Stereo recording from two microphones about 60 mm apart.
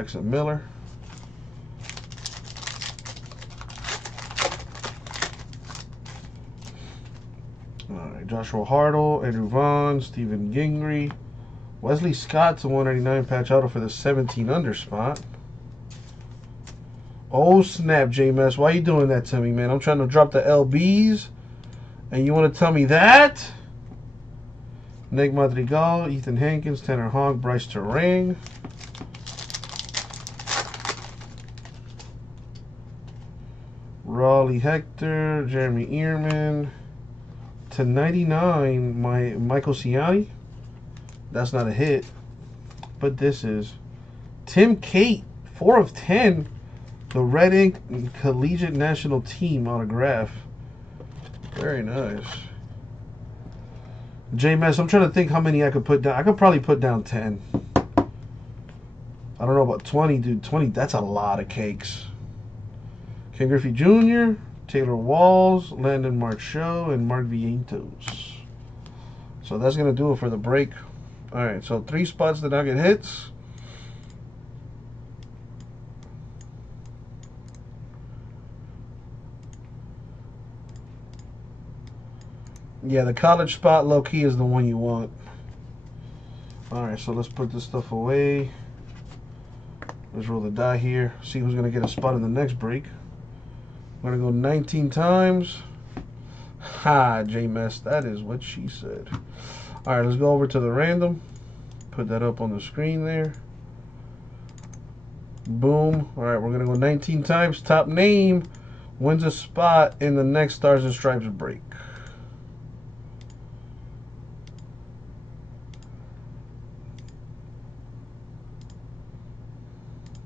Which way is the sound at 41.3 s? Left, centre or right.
Centre.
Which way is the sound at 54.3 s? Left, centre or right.
Centre.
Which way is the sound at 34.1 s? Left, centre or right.
Centre.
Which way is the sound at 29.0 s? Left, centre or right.
Centre.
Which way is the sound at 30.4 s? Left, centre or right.
Centre.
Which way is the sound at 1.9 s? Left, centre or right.
Centre.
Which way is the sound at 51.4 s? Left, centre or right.
Centre.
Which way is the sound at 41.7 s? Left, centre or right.
Centre.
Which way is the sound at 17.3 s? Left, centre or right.
Centre.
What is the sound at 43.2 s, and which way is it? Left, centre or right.
Speech, centre.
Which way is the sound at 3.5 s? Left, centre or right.
Centre.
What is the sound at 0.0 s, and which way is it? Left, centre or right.
Speech, centre.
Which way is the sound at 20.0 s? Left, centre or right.
Right.